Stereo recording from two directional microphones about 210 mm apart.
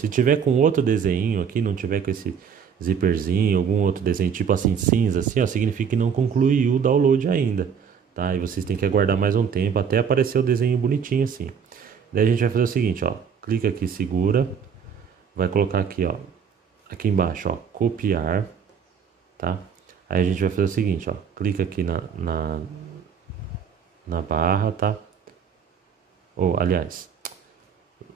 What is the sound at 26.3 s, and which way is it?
Speech, 40° right (ahead or behind).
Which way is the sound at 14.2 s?
40° right (ahead or behind).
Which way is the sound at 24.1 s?
45° right (ahead or behind).